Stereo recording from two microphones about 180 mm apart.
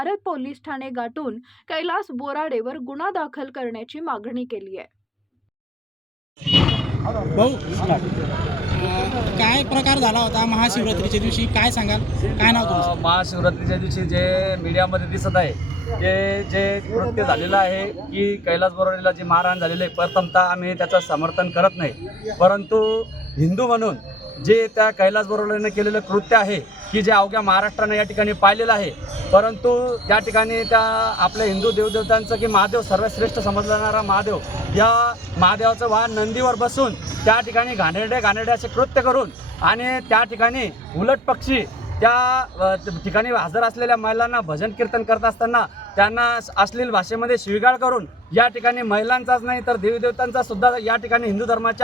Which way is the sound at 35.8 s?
20° left (ahead or behind).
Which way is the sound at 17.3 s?
20° left (ahead or behind).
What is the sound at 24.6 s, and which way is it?
A man's voice, 20° left (ahead or behind).